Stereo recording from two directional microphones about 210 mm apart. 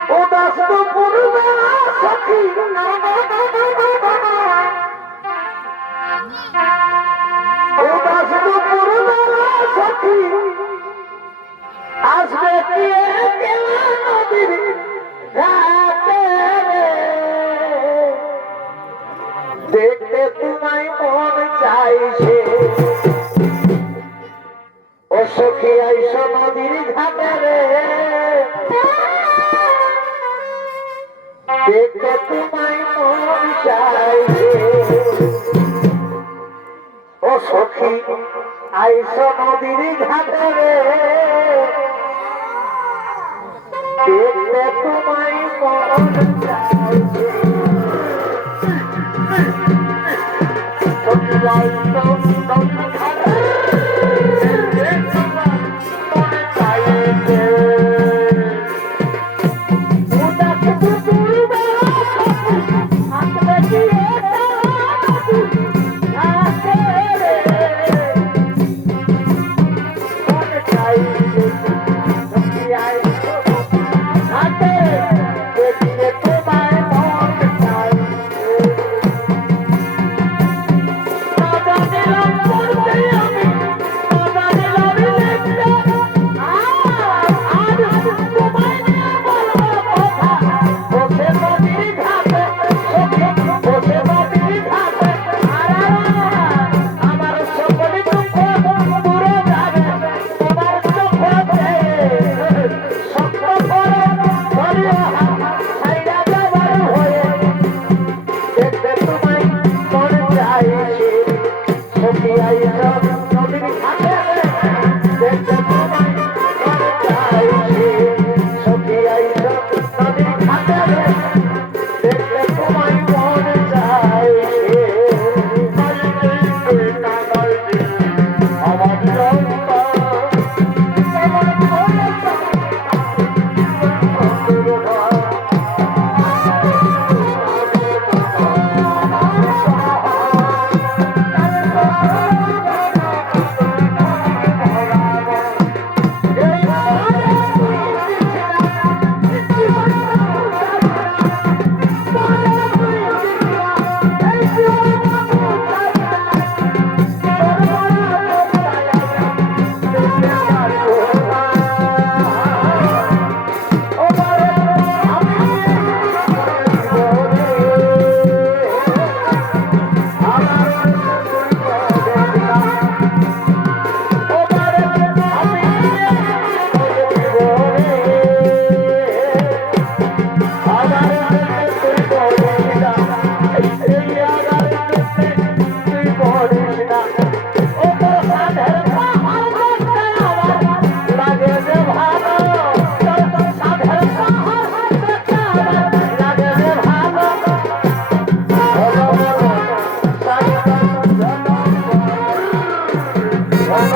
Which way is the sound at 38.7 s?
15° right (ahead or behind).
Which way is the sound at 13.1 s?
15° left (ahead or behind).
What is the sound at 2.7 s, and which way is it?
Wind instrument, 15° right (ahead or behind).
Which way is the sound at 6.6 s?
45° left (ahead or behind).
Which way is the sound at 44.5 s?
15° right (ahead or behind).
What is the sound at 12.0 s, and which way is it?
Music, 15° right (ahead or behind).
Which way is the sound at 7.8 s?
15° right (ahead or behind).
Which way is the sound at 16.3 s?
20° left (ahead or behind).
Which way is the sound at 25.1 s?
20° left (ahead or behind).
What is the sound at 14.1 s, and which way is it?
Flute, 20° left (ahead or behind).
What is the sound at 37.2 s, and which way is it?
Music, 10° right (ahead or behind).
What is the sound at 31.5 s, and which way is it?
Music, 30° left (ahead or behind).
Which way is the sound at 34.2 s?
10° left (ahead or behind).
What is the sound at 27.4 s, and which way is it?
Music, 25° left (ahead or behind).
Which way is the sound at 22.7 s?
30° left (ahead or behind).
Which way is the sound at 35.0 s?
40° left (ahead or behind).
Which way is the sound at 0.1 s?
15° right (ahead or behind).